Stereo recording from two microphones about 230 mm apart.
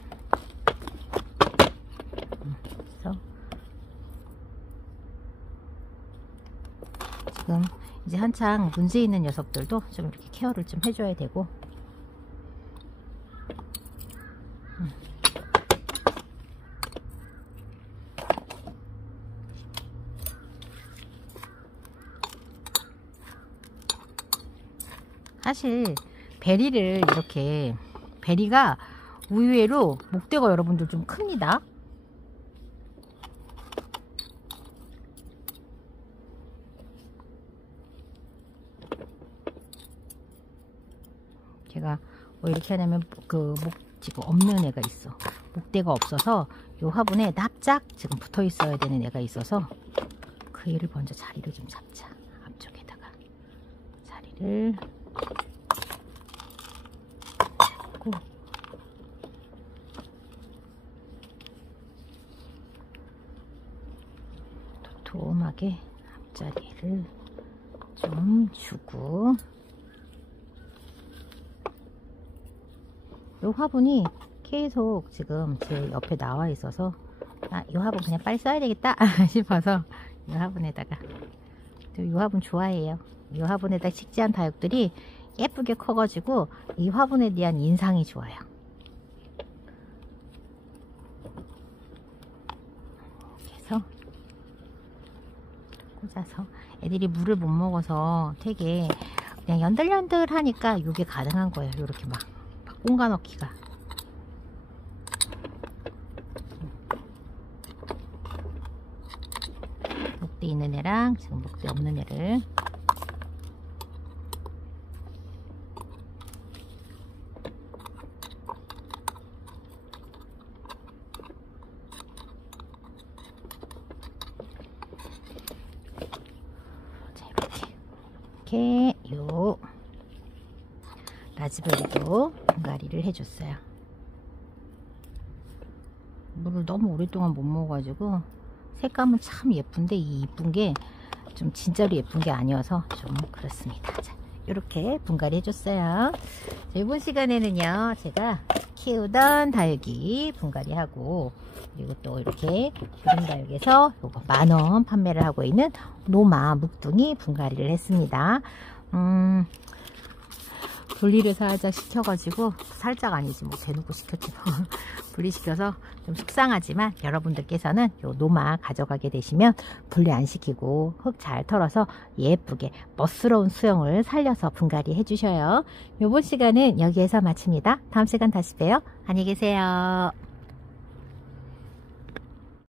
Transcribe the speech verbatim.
지금 이제 한창 문제 있는 녀석들도 좀 이렇게 케어를 좀 해줘야 되고, 음. 사실 베리를 이렇게, 베리가 의외로 목대가 여러분들 좀 큽니다. 제가 왜 이렇게 하냐면 그 목 지금 없는 애가 있어. 목대가 없어서 요 화분에 납작 지금 붙어 있어야 되는 애가 있어서 그 애를 먼저 자리를 좀 잡자. 앞쪽에다가 자리를 잡고, 도톰하게 앞자리를 좀 주고, 이 화분이 계속 지금 제 옆에 나와 있어서 아, 이 화분 그냥 빨리 써야 되겠다 싶어서 이 화분에다가, 또 이 화분 좋아해요. 이 화분에다 식재한 다육들이 예쁘게 커가지고 이 화분에 대한 인상이 좋아요. 그래서 꽂아서 애들이 물을 못 먹어서 되게 그냥 연들연들 하니까 이게 가능한 거예요. 이렇게 막 꽁가 넣기가. 목대 있는 애랑 지금 목대 없는 애를 자, 이렇게 이렇게 요 라즈베리도 분갈이를 해줬어요. 물을 너무 오랫동안 못 먹어가지고 색감은 참 예쁜데 이 이쁜 게 좀 진짜로 예쁜 게 아니어서 좀 그렇습니다. 자, 이렇게 분갈이 해줬어요. 자, 이번 시간에는요 제가 키우던 다육이 분갈이하고, 그리고 또 이렇게 기름다육에서 요거 만원 판매를 하고 있는 노마 묵둥이 분갈이를 했습니다. 음... 분리를 살짝 시켜가지고, 살짝 아니지 뭐 대놓고 시켰지 뭐 분리시켜서 좀 속상하지만 여러분들께서는 요 노마 가져가게 되시면 분리 안 시키고 흙 잘 털어서 예쁘게 멋스러운 수영을 살려서 분갈이 해주셔요. 요번 시간은 여기에서 마칩니다. 다음 시간 다시 봬요. 안녕히 계세요.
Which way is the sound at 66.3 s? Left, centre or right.
Centre.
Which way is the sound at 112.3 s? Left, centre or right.
Centre.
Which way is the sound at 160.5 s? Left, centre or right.
Left.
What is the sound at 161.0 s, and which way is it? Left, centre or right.
Speech, left.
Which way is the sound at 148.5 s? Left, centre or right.
Left.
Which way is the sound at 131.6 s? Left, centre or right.
Centre.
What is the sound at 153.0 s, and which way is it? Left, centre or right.
Speech, centre.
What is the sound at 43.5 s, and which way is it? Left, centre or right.
Speech, centre.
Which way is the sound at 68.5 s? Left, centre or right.
Centre.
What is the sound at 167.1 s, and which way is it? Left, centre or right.
Speech, centre.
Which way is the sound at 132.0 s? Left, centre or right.
Centre.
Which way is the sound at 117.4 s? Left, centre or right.
Centre.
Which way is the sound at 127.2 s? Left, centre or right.
Centre.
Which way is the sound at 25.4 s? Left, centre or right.
Centre.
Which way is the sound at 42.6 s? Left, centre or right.
Centre.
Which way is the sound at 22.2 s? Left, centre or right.
Centre.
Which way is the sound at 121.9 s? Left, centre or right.
Centre.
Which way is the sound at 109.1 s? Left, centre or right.
Centre.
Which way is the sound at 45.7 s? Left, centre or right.
Centre.